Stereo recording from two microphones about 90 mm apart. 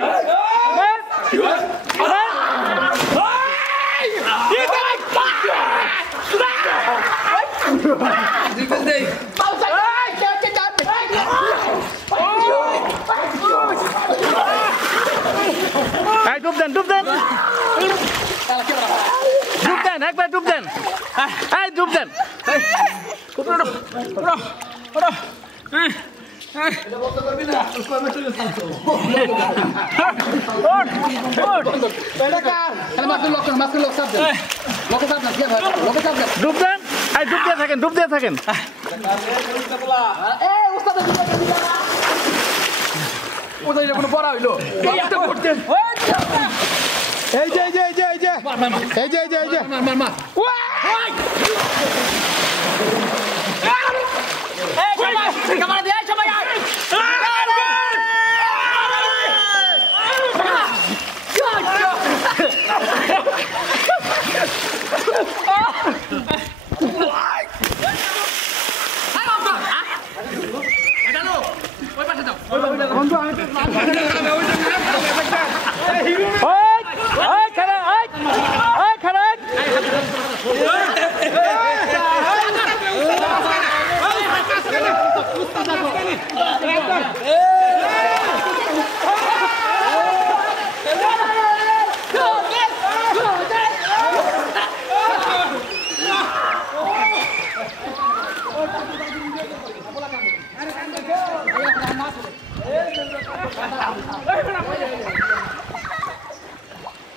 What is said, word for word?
Đúp den, đúp den. Đúp den, একবার đúp den. এই đúp den. কোথাও দাও, দাও, দাও। এটা বন্ধ করবি না, উস্কো আমি চলে যাচ্ছি। ওঠ, ওঠ। এটা কার? আরে মাস্ক লক কর, মাস্ক লক সাব দেন। লক সাব না, কি হয়? লক সাব দেন। ডুব দেন। এই ডুব দিয়ে থাকেন, ডুব দিয়ে থাকেন। এই উস্তাদ দিবা দিবা না। ওদের কোনো পড়া হইলো। একটা করতেন। এই যে এই যে এই যে এই যে এই যে এই যে এই যে মার মার মার ওই এই ক্যামেরা দিয়ে সবাই আয় বন্ধু আমি তো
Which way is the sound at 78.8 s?
15° right (ahead or behind).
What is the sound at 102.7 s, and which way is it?
Boat, 5° right (ahead or behind).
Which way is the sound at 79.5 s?
5° left (ahead or behind).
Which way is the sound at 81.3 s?
10° left (ahead or behind).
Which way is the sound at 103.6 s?
5° right (ahead or behind).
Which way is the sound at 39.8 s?
50° left (ahead or behind).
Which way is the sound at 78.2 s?
5° left (ahead or behind).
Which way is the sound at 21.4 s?
5° right (ahead or behind).